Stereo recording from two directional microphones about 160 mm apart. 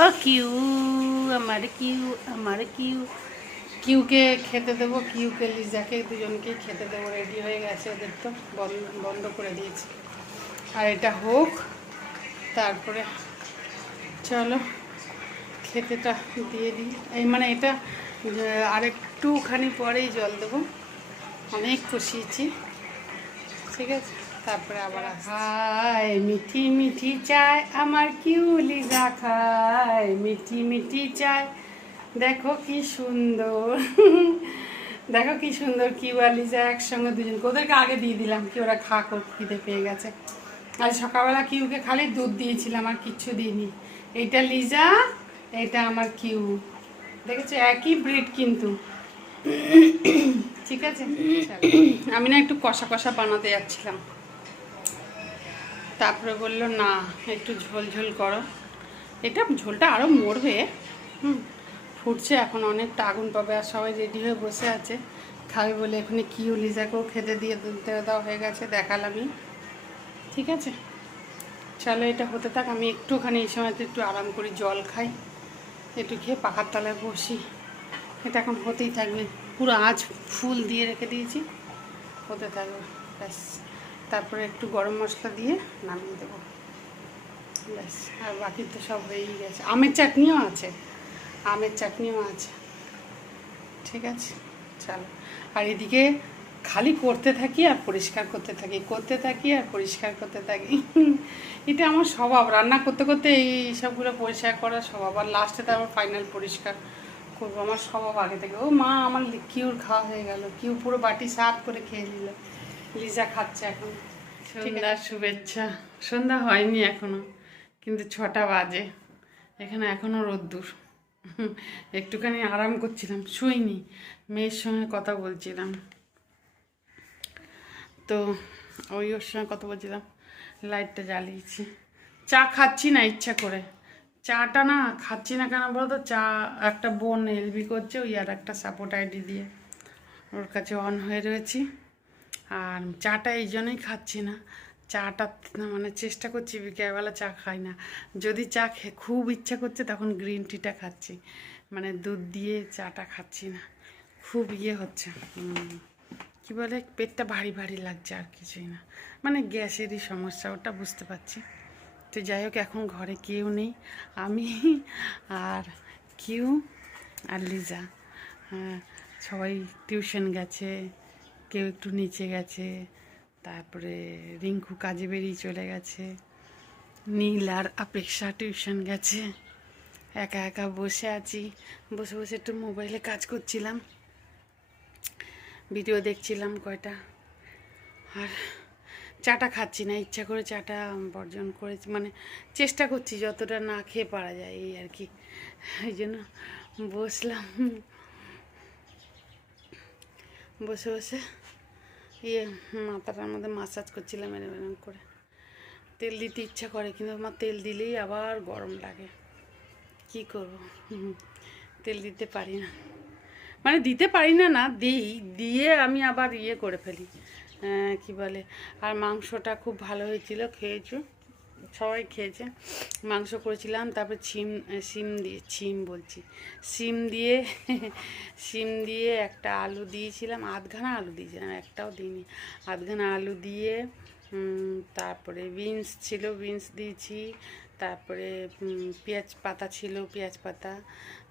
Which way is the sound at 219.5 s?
5° left (ahead or behind).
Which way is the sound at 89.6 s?
10° right (ahead or behind).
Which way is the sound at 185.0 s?
Centre (ahead or behind).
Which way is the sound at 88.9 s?
5° left (ahead or behind).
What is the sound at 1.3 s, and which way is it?
A woman's voice, 15° right (ahead or behind).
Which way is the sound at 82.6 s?
10° right (ahead or behind).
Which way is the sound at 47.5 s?
5° right (ahead or behind).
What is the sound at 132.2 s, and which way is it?
Speech, 5° right (ahead or behind).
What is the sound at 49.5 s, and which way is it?
A woman's voice, 10° right (ahead or behind).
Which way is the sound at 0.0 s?
15° right (ahead or behind).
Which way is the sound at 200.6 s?
Centre (ahead or behind).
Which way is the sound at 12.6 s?
Centre (ahead or behind).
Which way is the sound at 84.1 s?
10° right (ahead or behind).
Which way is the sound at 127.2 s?
5° right (ahead or behind).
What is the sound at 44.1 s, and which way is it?
A woman's voice, 10° right (ahead or behind).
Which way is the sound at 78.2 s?
20° right (ahead or behind).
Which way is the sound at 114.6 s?
5° right (ahead or behind).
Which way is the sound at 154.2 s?
5° right (ahead or behind).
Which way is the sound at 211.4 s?
Centre (ahead or behind).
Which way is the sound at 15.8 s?
5° right (ahead or behind).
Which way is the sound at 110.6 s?
5° left (ahead or behind).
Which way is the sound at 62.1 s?
10° right (ahead or behind).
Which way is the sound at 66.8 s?
5° right (ahead or behind).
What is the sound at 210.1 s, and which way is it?
A woman's voice, centre (ahead or behind).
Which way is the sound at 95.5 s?
5° right (ahead or behind).